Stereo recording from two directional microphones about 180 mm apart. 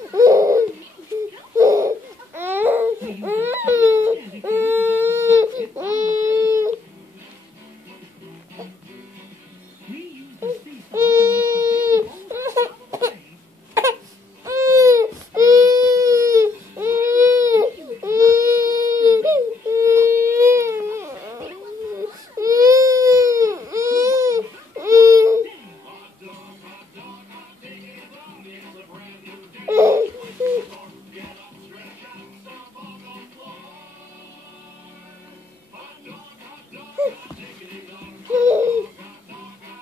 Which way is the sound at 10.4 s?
15° right (ahead or behind).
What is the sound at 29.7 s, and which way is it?
Laughter, 15° right (ahead or behind).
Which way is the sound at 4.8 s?
15° right (ahead or behind).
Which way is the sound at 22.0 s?
15° right (ahead or behind).